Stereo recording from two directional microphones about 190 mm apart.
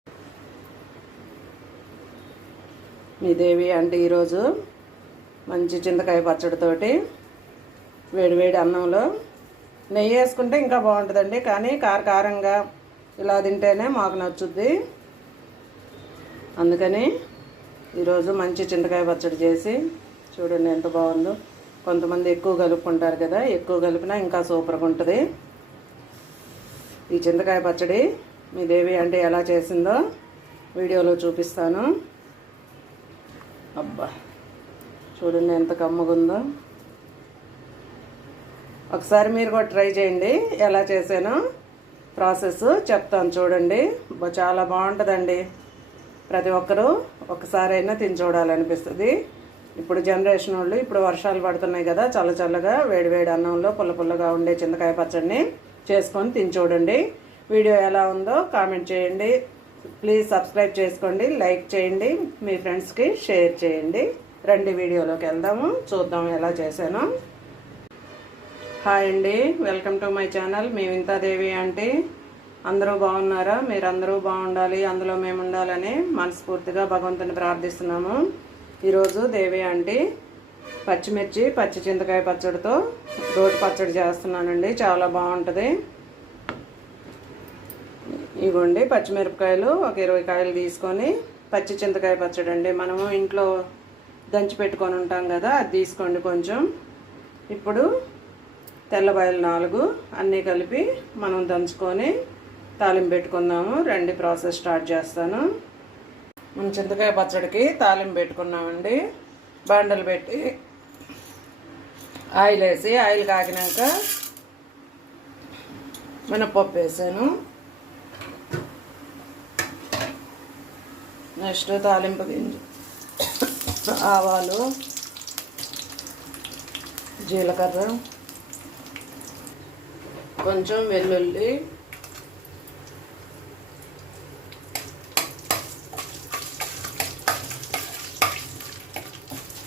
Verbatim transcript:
మీ దేవి అంటే ఈరోజు మంచి చింతకాయ పచ్చడితోటి వేడివేడి అన్నంలో నెయ్యి వేసుకుంటే ఇంకా బాగుంటుందండి. కానీ కారకారంగా ఇలా తింటేనే మాకు నచ్చుద్ది. అందుకని ఈరోజు మంచి చింతకాయ పచ్చడి చేసి చూడండి ఎంత బాగుందో. కొంతమంది ఎక్కువ కలుపుకుంటారు కదా, ఎక్కువ కలిపినా ఇంకా సూపర్గా ఉంటుంది. ఈ చింతకాయ పచ్చడి మీ దేవి అంటే ఎలా చేసిందో వీడియోలో చూపిస్తాను. అబ్బా చూడండి ఎంత కమ్మగుందో. ఒకసారి మీరు కూడా ట్రై చేయండి. ఎలా చేసానో ప్రాసెస్ చెప్తాను చూడండి. చాలా బాగుంటుందండి. ప్రతి ఒక్కరూ ఒకసారైనా తిని చూడాలనిపిస్తుంది. ఇప్పుడు జనరేషన్ వాళ్ళు ఇప్పుడు వర్షాలు పడుతున్నాయి కదా, చల్ల చల్లగా వేడివేడి అన్నంలో పుల్ల పుల్లగా ఉండే చింతకాయ పచ్చడిని చేసుకొని తిని చూడండి. వీడియో ఎలా ఉందో కామెంట్ చేయండి. ప్లీజ్ సబ్స్క్రైబ్ చేసుకోండి, లైక్ చేయండి, మీ ఫ్రెండ్స్కి షేర్ చేయండి. రండి వీడియోలోకి వెళ్దాము, చూద్దాం ఎలా చేశాను. హాయ్ అండి, welcome to my channel me Vinthadevi aunty. అందరూ బాగున్నారా? మీరందరూ బాగుండాలి, అందులో మేము ఉండాలని మనస్ఫూర్తిగా భగవంతుని ప్రార్థిస్తున్నాము. ఈరోజు దేవి ఆంటీ పచ్చిమిర్చి పచ్చి చింతకాయ పచ్చడితో రోటి పచ్చడి చేస్తున్నానండి. చాలా బాగుంటుంది. ఇవ్వండి పచ్చిమిరపకాయలు ఒక ఇరవై కాయలు తీసుకొని పచ్చి చింతకాయ పచ్చడి అండి. మనము ఇంట్లో దంచి పెట్టుకొని ఉంటాం కదా, అది తీసుకోండి కొంచెం. ఇప్పుడు తెల్లబాయలు నాలుగు అన్నీ కలిపి మనం దంచుకొని తాలింపు పెట్టుకుందాము. రండి ప్రాసెస్ స్టార్ట్ చేస్తాను. మనం చింతకాయ పచ్చడికి తాలింపు పెట్టుకున్నామండి. బాండలు పెట్టి ఆయిల్ వేసి ఆయిల్ కాకినాక మినపప్పు వేసాను. నెక్స్ట్ తాలింపు గింజ, ఆవాలు, జీలకర్ర, కొంచెం వెల్లుల్లి,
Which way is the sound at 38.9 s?
10° right (ahead or behind).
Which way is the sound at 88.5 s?
5° right (ahead or behind).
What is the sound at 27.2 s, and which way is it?
Speech, 10° right (ahead or behind).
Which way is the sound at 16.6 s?
10° right (ahead or behind).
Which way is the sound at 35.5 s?
10° right (ahead or behind).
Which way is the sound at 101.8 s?
5° right (ahead or behind).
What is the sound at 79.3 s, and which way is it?
A man's voice, 5° right (ahead or behind).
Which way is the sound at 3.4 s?
5° right (ahead or behind).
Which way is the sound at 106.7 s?
15° right (ahead or behind).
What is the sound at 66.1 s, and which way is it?
Speech, centre (ahead or behind).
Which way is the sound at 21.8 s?
5° right (ahead or behind).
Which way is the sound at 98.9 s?
5° right (ahead or behind).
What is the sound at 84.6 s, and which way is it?
Speech, 5° right (ahead or behind).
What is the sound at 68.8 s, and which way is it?
Speech, 5° right (ahead or behind).